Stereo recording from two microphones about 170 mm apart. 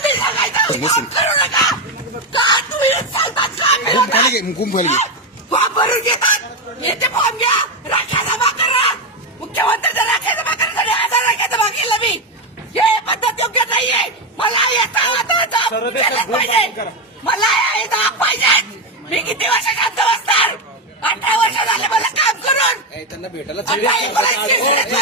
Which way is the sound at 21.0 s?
10° left (ahead or behind).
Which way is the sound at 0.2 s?
30° left (ahead or behind).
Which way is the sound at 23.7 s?
35° left (ahead or behind).